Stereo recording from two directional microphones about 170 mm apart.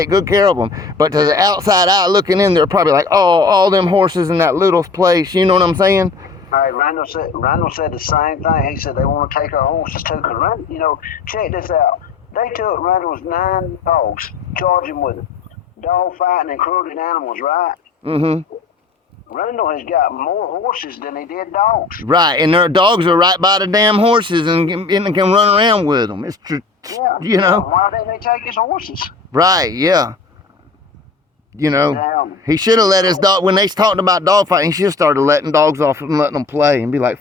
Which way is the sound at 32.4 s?
25° right (ahead or behind).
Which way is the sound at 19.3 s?
50° left (ahead or behind).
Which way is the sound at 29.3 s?
20° right (ahead or behind).